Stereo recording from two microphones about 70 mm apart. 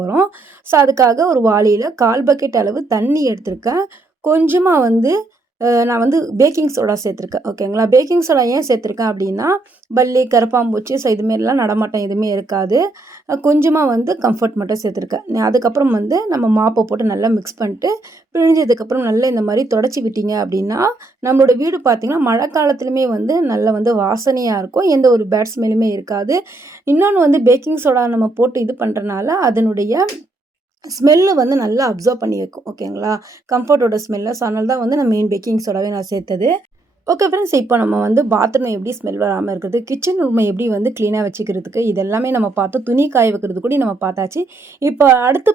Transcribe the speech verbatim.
போகிறோம். ஸோ அதுக்காக ஒரு வாளியில் கால் பக்கெட் அளவு தண்ணி எடுத்திருக்கேன். கொஞ்சமாக வந்து நான் வந்து பேக்கிங் சோடா சேர்த்துருக்கேன். ஓகேங்களா, பேக்கிங் சோடா ஏன் சேர்த்துருக்கேன் அப்படின்னா பல்லி கரப்பாம்பூச்சி ஸோ இதுமாரிலாம் நடமாட்டம் எதுவுமே இருக்காது. கொஞ்சமாக வந்து கம்ஃபர்ட் மட்டும் சேர்த்துருக்கேன். அதுக்கப்புறம் வந்து நம்ம மாப்பை போட்டு நல்லா மிக்ஸ் பண்ணிட்டு பிழிஞ்சதுக்கப்புறம் நல்லா இந்த மாதிரி தொடச்சி விட்டீங்க அப்படின்னா நம்மளோட வீடு பார்த்திங்கன்னா மழை காலத்துலையுமே வந்து நல்லா வந்து வாசனையாக இருக்கும், எந்த ஒரு பேட் ஸ்மெல்லுமே இருக்காது. இன்னொன்று வந்து பேக்கிங் சோடா நம்ம போட்டு இது பண்ணுறனால அதனுடைய ஸ்மெல்லு வந்து நல்லா அப்சர்வ் பண்ணி வைக்கும். ஓகேங்களா, கம்ஃபர்ட்டோட ஸ்மெல்லை. ஸோ அதனால தான் வந்து நான் மெயின் பேக்கிங் சோடாவே நான் சேர்த்தது. ஓகே ஃப்ரெண்ட்ஸ், இப்போ நம்ம வந்து பாத்ரூம் எப்படி ஸ்மெல் வராமல் இருக்கிறது, கிச்சன் ரூமை எப்படி வந்து க்ளீனாக வச்சுக்கிறதுக்கு இதெல்லாமே நம்ம பார்த்து துணி காய வைக்கிறது கூட நம்ம பார்த்தாச்சு. இப்போ அடுத்து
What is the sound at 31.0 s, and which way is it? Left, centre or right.
Speech, right.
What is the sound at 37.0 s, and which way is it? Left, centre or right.
Speech, right.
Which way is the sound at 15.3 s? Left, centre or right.
Right.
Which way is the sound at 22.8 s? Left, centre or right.
Right.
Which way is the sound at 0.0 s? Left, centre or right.
Right.